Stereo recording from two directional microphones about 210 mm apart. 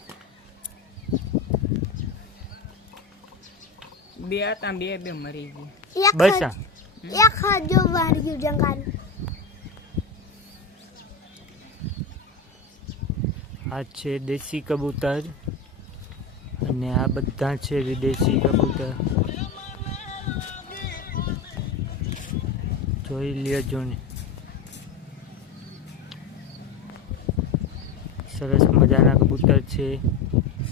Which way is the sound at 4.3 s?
55° left (ahead or behind).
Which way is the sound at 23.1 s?
Centre (ahead or behind).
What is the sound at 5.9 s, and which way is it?
A child's voice, 15° left (ahead or behind).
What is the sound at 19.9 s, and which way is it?
Music, 35° left (ahead or behind).